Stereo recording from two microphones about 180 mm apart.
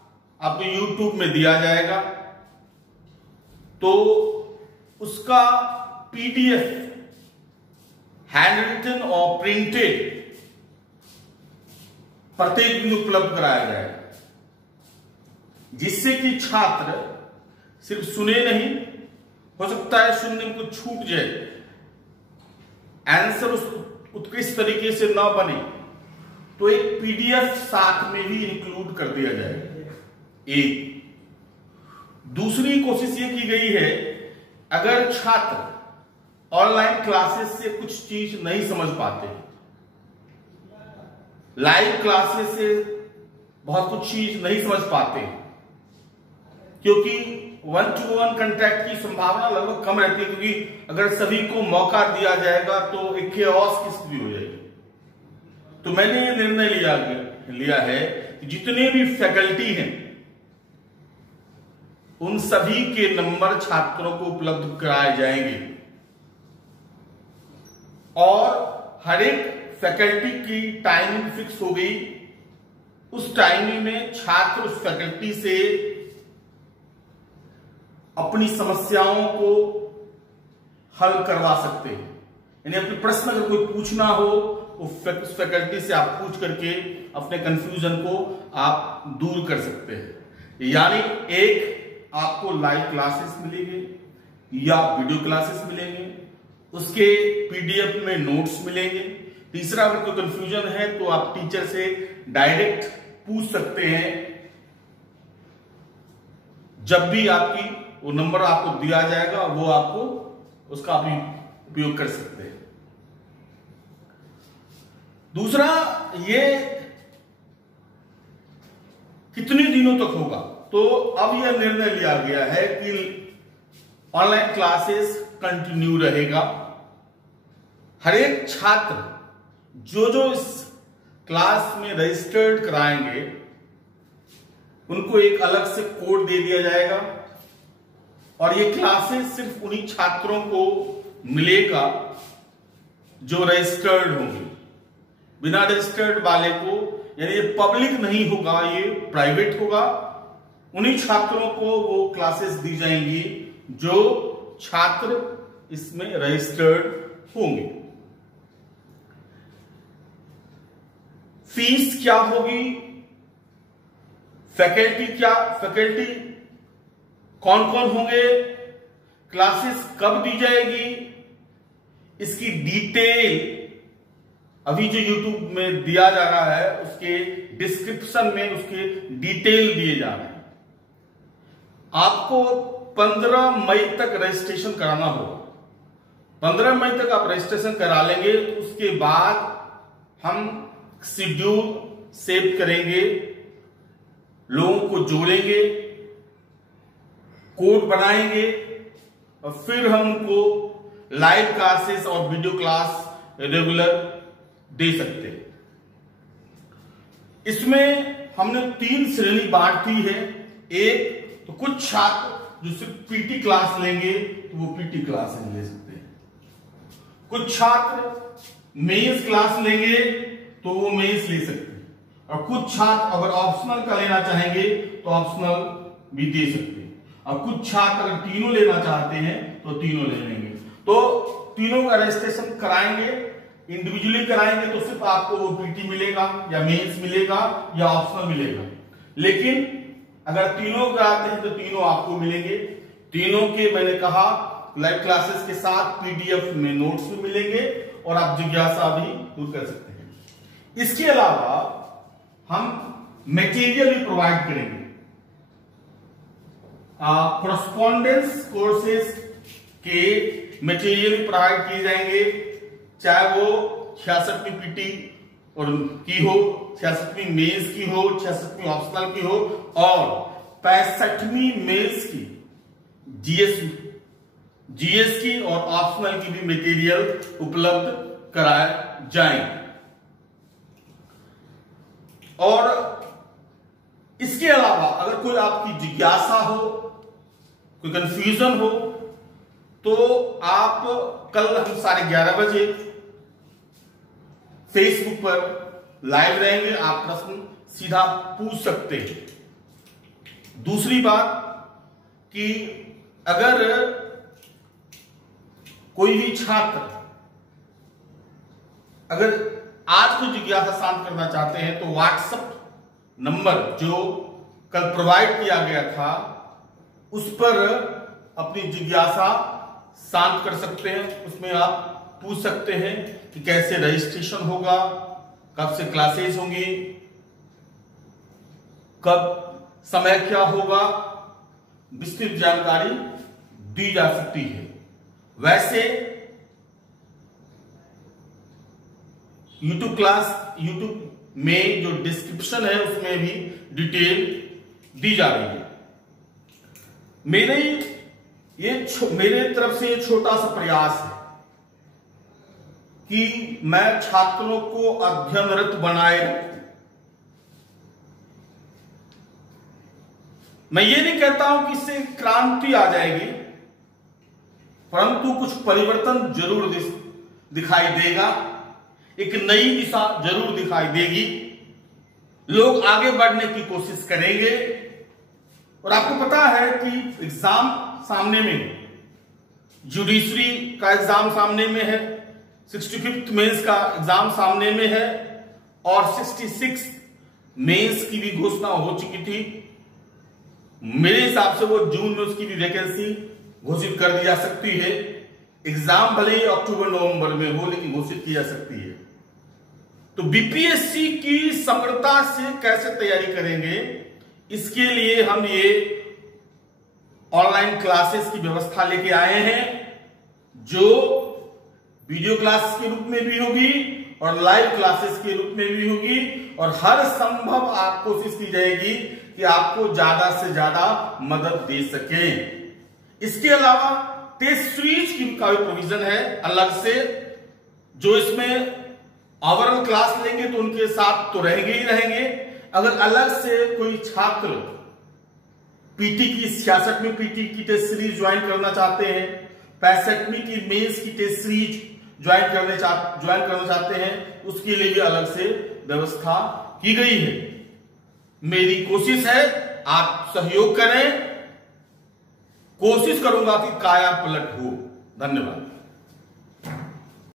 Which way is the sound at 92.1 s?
15° right (ahead or behind).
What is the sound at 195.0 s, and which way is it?
A man's voice, 15° right (ahead or behind).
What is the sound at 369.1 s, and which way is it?
A man's voice, centre (ahead or behind).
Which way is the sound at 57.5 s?
Centre (ahead or behind).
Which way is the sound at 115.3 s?
Centre (ahead or behind).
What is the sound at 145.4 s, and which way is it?
A man's voice, centre (ahead or behind).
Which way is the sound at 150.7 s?
10° right (ahead or behind).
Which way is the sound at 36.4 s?
5° right (ahead or behind).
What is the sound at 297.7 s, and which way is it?
A man's voice, 5° right (ahead or behind).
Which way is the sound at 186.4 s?
10° right (ahead or behind).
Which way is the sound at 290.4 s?
Centre (ahead or behind).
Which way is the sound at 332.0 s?
20° right (ahead or behind).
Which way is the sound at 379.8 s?
Centre (ahead or behind).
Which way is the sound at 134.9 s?
15° right (ahead or behind).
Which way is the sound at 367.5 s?
20° right (ahead or behind).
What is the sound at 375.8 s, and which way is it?
Speech, 20° right (ahead or behind).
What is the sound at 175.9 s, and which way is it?
Speech, 10° right (ahead or behind).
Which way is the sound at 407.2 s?
Centre (ahead or behind).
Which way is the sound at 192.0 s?
Centre (ahead or behind).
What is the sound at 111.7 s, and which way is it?
A man's voice, 15° right (ahead or behind).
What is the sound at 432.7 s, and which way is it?
A man's voice, 10° right (ahead or behind).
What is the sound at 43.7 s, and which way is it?
A man's voice, 10° right (ahead or behind).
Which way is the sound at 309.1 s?
15° right (ahead or behind).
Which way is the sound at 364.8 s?
20° right (ahead or behind).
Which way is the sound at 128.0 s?
Centre (ahead or behind).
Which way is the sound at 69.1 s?
10° right (ahead or behind).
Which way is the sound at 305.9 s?
20° right (ahead or behind).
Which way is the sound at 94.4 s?
15° right (ahead or behind).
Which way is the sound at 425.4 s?
5° right (ahead or behind).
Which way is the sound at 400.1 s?
Centre (ahead or behind).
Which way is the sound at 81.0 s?
15° right (ahead or behind).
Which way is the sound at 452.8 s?
Centre (ahead or behind).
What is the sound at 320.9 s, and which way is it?
A man's voice, centre (ahead or behind).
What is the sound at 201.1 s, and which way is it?
Speech, centre (ahead or behind).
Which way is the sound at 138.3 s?
10° right (ahead or behind).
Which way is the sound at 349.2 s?
20° right (ahead or behind).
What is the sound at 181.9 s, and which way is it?
Speech, 10° right (ahead or behind).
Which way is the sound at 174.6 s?
5° right (ahead or behind).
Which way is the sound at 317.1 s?
15° right (ahead or behind).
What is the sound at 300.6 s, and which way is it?
A man's voice, centre (ahead or behind).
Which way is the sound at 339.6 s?
Centre (ahead or behind).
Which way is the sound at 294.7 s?
15° right (ahead or behind).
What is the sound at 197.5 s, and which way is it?
A man's voice, 10° right (ahead or behind).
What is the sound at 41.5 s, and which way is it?
A man's voice, 10° right (ahead or behind).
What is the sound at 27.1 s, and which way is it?
A man's voice, 15° right (ahead or behind).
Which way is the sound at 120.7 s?
10° right (ahead or behind).